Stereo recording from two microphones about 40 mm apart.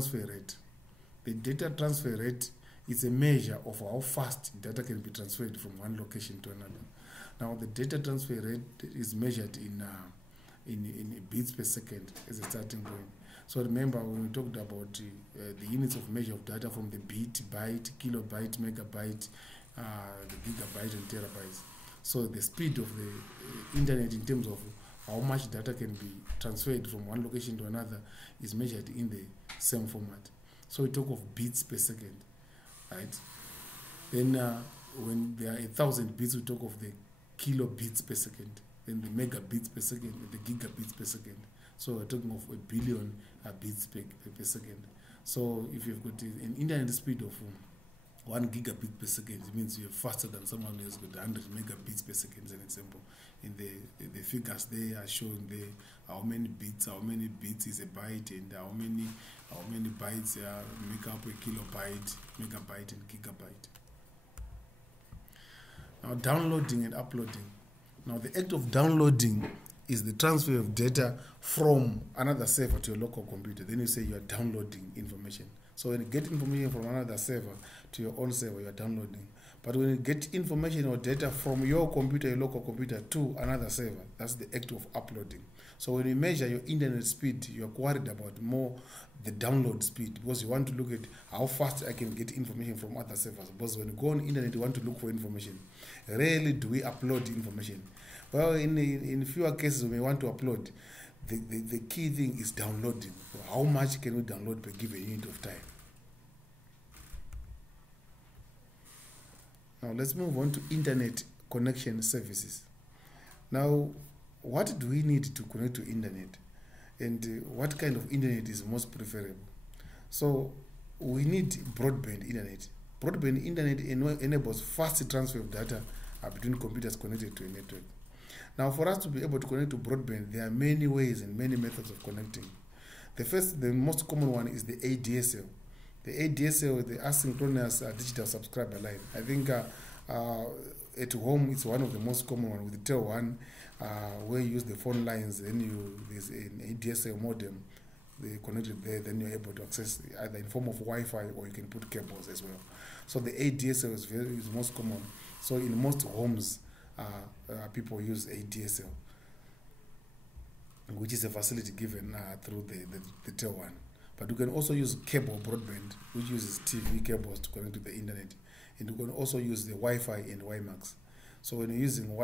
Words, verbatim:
transfer rate. The data transfer rate is a measure of how fast data can be transferred from one location to another. Now, the data transfer rate is measured in, uh, in, in bits per second as a starting point. So remember, when we talked about uh, the units of measure of data from the bit, byte, kilobyte, megabyte, uh, the gigabyte and terabytes. So the speed of the uh, internet in terms of how much data can be transferred from one location to another is measured in the same format. So we talk of bits per second, right? Then uh, when there are a thousand bits, we talk of the kilobits per second, then the megabits per second, and the gigabits per second. So we're talking of a billion uh, bits per, per second. So if you've got an internet speed of um, one gigabit per second, it means you're faster than someone who has got one hundred megabits per second, as an example. In the, the figures they are showing there how many bits, how many bits is a byte, and how many how many bytes uh, make up a kilobyte, megabyte, and gigabyte. Now, downloading and uploading. Now, the act of downloading is the transfer of data from another server to your local computer. Then you say you are downloading information. So when you get information from another server to your own server, you are downloading. But when you get information or data from your computer, your local computer, to another server, that's the act of uploading. So when you measure your internet speed, you are worried about more the download speed, because you want to look at how fast I can get information from other servers. Because when you go on the internet, you want to look for information. Rarely do we upload information. Well, in, in, in fewer cases, we may want to upload. The, the, the key thing is downloading. How much can we download per given unit of time? Now, let's move on to internet connection services. Now, what do we need to connect to internet? And uh, what kind of internet is most preferable? So, we need broadband internet. Broadband internet en enables fast transfer of data uh, between computers connected to a network. Now, for us to be able to connect to broadband, there are many ways and many methods of connecting. The first, the most common one is the A D S L. The A D S L, the asynchronous uh, digital subscriber line. I think uh, uh, at home it's one of the most common ones with the Tel one, uh, where you use the phone lines, and you there's an A D S L modem, they connected there, then you're able to access either in form of Wi-Fi or you can put cables as well. So the A D S L is very is most common. So in most homes, uh, uh, people use A D S L, which is a facility given uh, through the, the, the Tel one. But you can also use cable broadband, which uses T V cables to connect to the internet. And you can also use the Wi-Fi and WiMAX. So when you're using Wi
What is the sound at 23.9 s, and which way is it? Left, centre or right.
Speech, centre.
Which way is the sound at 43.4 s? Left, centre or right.
Centre.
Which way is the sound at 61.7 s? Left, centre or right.
Centre.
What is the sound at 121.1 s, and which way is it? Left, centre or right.
Speech, centre.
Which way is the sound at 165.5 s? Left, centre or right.
Centre.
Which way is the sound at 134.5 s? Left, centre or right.
Centre.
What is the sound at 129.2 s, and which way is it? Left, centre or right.
Speech, centre.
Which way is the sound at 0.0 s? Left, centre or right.
Centre.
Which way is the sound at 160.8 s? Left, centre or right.
Centre.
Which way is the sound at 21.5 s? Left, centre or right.
Centre.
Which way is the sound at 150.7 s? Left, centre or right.
Centre.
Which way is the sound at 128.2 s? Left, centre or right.
Centre.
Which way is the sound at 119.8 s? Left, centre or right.
Centre.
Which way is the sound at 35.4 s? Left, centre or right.
Centre.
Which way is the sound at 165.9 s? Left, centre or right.
Centre.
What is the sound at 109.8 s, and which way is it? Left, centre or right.
Speech, centre.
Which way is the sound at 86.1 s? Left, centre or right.
Centre.